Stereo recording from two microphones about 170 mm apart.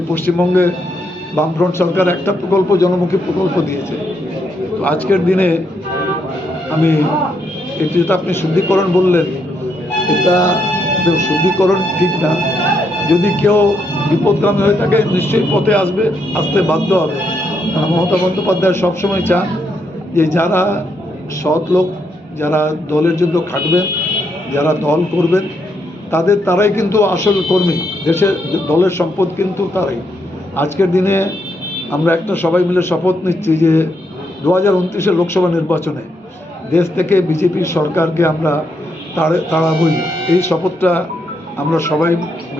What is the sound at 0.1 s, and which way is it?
A man's voice, 10° left (ahead or behind).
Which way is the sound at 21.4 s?
15° left (ahead or behind).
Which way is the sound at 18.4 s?
15° left (ahead or behind).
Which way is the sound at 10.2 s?
20° left (ahead or behind).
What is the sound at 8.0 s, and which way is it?
A man's voice, 10° left (ahead or behind).